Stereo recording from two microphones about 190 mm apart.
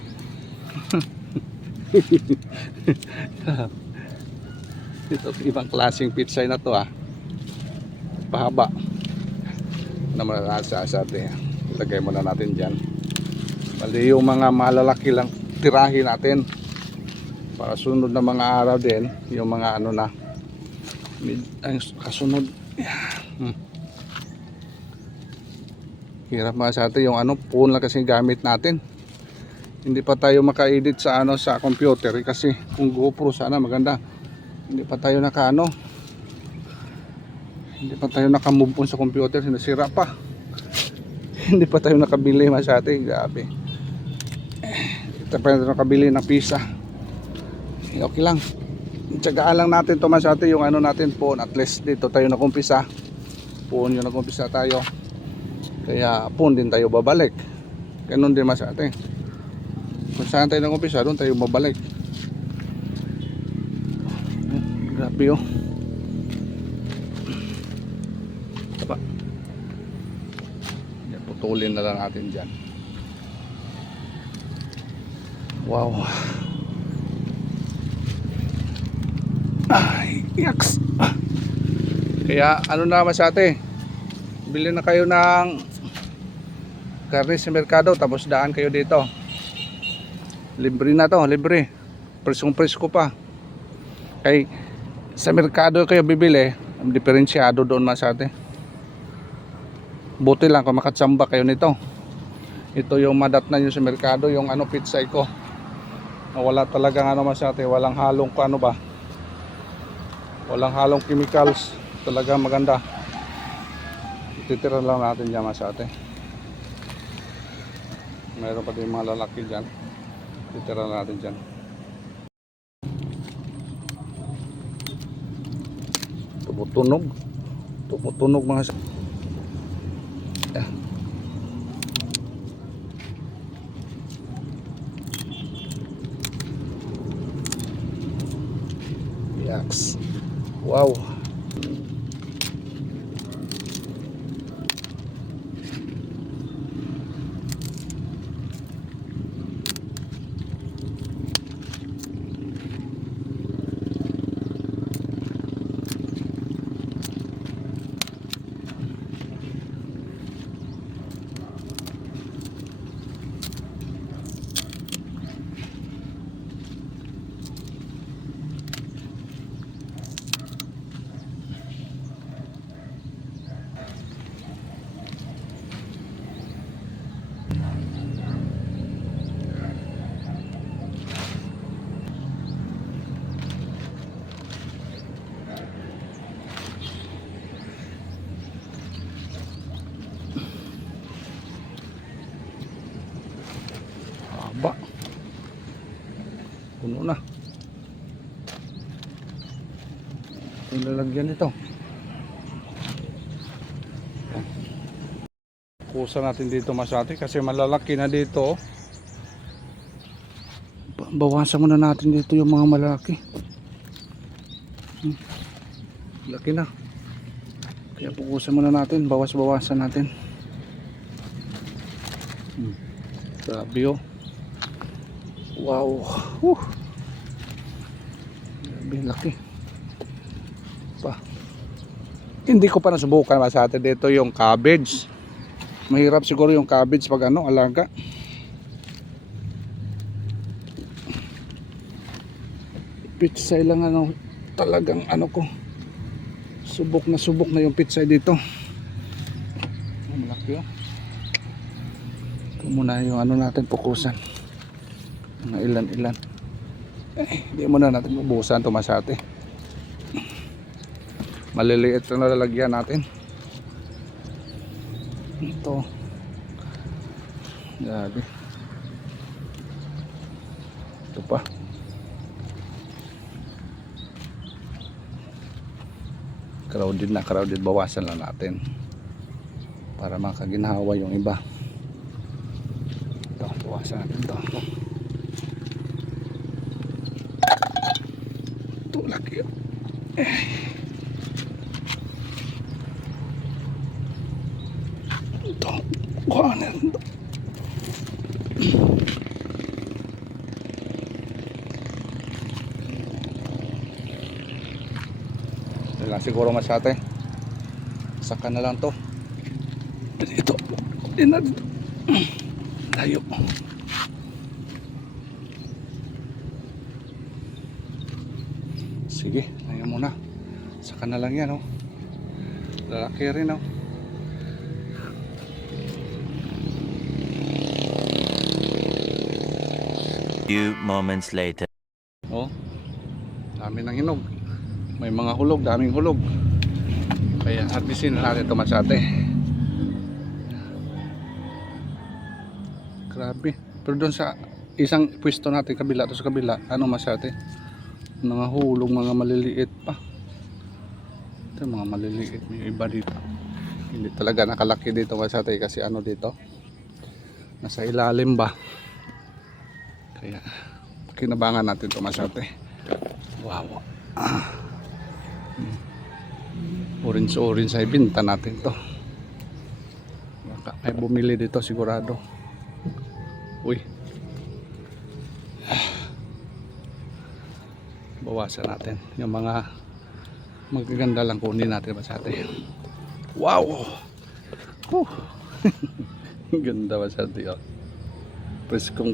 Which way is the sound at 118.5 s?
Centre (ahead or behind).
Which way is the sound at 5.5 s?
5° left (ahead or behind).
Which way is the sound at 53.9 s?
15° left (ahead or behind).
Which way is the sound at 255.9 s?
10° right (ahead or behind).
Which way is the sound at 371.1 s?
10° right (ahead or behind).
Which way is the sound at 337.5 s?
Centre (ahead or behind).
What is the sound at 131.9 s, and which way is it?
Vehicle, 5° left (ahead or behind).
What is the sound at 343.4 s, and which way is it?
Speech, 5° right (ahead or behind).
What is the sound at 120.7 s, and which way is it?
Speech, centre (ahead or behind).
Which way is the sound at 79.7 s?
10° left (ahead or behind).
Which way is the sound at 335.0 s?
Centre (ahead or behind).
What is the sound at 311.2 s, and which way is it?
Speech, 55° left (ahead or behind).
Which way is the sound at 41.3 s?
10° left (ahead or behind).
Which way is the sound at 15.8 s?
15° left (ahead or behind).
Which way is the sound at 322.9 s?
5° right (ahead or behind).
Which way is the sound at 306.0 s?
15° right (ahead or behind).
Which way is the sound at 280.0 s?
20° right (ahead or behind).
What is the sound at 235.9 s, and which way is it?
Speech, 20° left (ahead or behind).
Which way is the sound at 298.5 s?
20° left (ahead or behind).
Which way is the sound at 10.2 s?
10° left (ahead or behind).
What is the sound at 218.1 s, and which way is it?
Speech, 10° right (ahead or behind).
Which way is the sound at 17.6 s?
10° left (ahead or behind).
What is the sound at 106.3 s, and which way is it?
A man's voice, centre (ahead or behind).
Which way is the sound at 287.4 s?
15° left (ahead or behind).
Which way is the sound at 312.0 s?
45° left (ahead or behind).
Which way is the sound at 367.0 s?
10° right (ahead or behind).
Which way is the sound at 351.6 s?
5° right (ahead or behind).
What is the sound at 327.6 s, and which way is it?
Vehicle, 50° right (ahead or behind).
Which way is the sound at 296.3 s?
35° left (ahead or behind).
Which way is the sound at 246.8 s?
40° left (ahead or behind).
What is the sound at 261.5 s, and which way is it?
Speech, centre (ahead or behind).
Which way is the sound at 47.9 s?
25° left (ahead or behind).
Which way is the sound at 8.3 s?
5° right (ahead or behind).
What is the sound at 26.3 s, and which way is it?
Speech, 15° left (ahead or behind).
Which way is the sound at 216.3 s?
15° right (ahead or behind).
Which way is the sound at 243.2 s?
50° left (ahead or behind).